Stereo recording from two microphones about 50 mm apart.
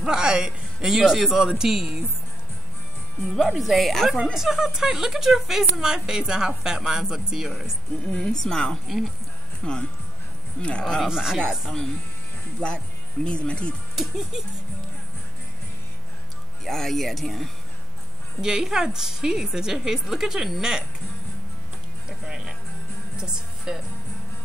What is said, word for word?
Right. And usually Look. it's all the T's. I was about to say, look at you, how tight. Look at your face and my face and how fat mine look to yours. Mm-mm, smile. Mm-hmm. Come on. Yeah, um, I got um, black me's in my teeth. uh, yeah, ten. Yeah, you got cheeks at your face. Look at your neck. Look right now. Just fit.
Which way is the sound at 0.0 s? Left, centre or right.
Centre.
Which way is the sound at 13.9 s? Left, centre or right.
Centre.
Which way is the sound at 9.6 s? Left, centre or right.
Centre.